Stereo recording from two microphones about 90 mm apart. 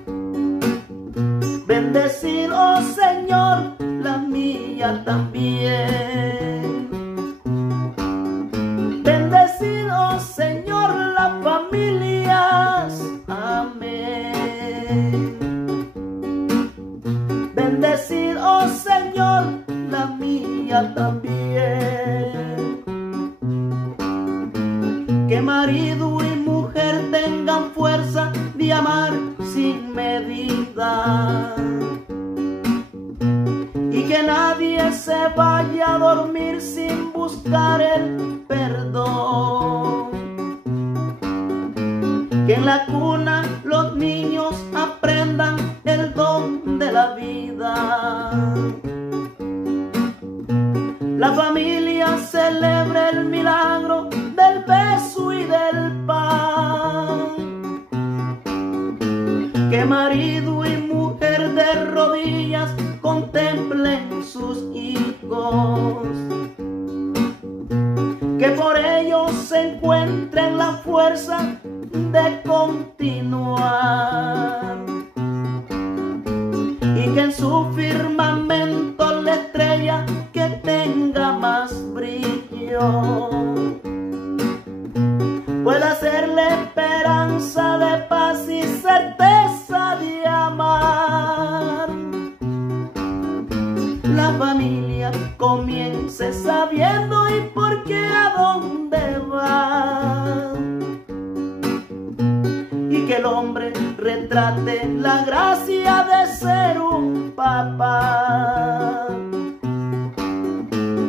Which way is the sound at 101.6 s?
Centre (ahead or behind).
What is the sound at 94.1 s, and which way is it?
Music, 15° right (ahead or behind).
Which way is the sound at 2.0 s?
20° right (ahead or behind).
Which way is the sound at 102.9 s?
15° right (ahead or behind).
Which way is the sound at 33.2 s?
Centre (ahead or behind).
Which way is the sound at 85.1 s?
5° left (ahead or behind).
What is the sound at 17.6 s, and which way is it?
Music, 20° right (ahead or behind).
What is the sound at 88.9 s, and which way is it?
Music, 15° right (ahead or behind).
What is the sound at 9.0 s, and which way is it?
Music, 15° right (ahead or behind).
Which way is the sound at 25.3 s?
15° right (ahead or behind).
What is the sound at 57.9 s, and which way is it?
Music, centre (ahead or behind).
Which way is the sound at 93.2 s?
5° left (ahead or behind).